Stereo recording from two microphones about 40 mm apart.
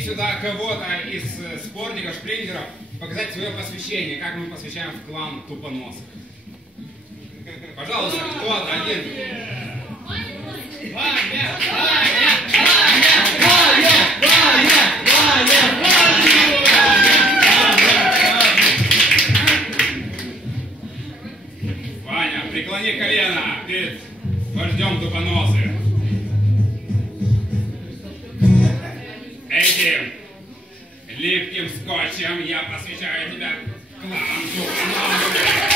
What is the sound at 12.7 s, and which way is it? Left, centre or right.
Music, centre.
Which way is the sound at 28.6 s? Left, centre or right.
Right.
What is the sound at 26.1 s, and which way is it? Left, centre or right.
Music, left.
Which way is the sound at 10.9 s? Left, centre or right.
Centre.